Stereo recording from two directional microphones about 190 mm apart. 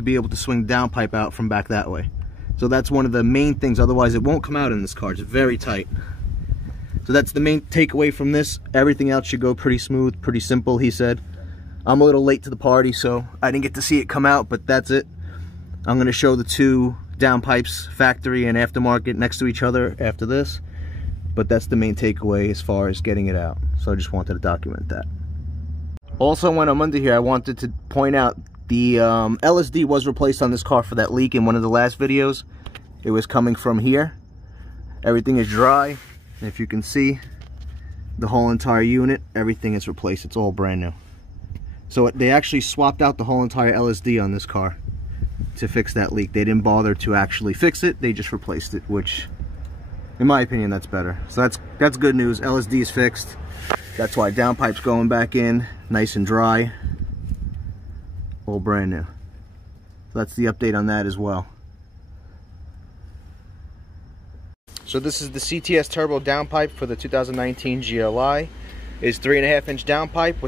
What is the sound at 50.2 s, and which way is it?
Speech, 15° right (ahead or behind).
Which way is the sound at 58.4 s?
10° right (ahead or behind).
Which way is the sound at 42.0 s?
30° right (ahead or behind).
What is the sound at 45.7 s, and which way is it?
Speech, 35° right (ahead or behind).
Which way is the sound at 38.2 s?
15° right (ahead or behind).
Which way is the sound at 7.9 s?
15° left (ahead or behind).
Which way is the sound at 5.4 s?
Centre (ahead or behind).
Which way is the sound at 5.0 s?
15° left (ahead or behind).